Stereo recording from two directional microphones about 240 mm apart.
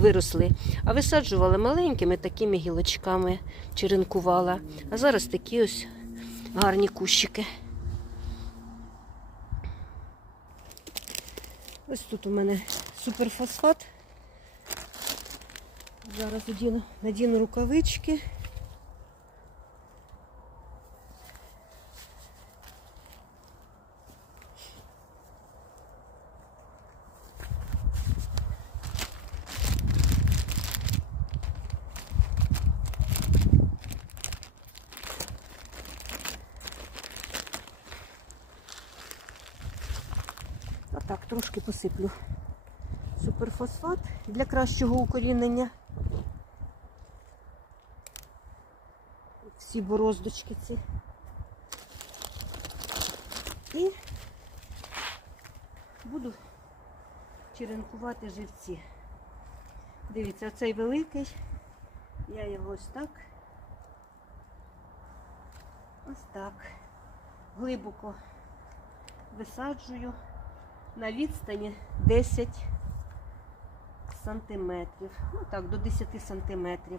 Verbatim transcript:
виросли. А висаджувала маленькими такими гілочками, черенкувала. А зараз такі ось гарні кущики. Ось тут у мене суперфосфат. Зараз надіну, надіну рукавички. Отак, трошки посиплю суперфосфат для кращого укорінення. Всі бороздочки ці. І буду черенкувати живці. Дивіться, цей великий, я його ось так, ось так, глибоко висаджую на відстані десять сантиметрів, ну так, до десяти сантиметрів.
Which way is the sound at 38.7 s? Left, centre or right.
Centre.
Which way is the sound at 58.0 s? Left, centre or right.
Centre.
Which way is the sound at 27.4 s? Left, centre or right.
Centre.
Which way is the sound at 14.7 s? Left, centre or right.
Centre.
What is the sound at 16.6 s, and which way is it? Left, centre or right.
Speech, right.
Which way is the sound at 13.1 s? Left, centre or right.
Right.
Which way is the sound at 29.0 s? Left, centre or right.
Centre.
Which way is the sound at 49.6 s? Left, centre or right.
Centre.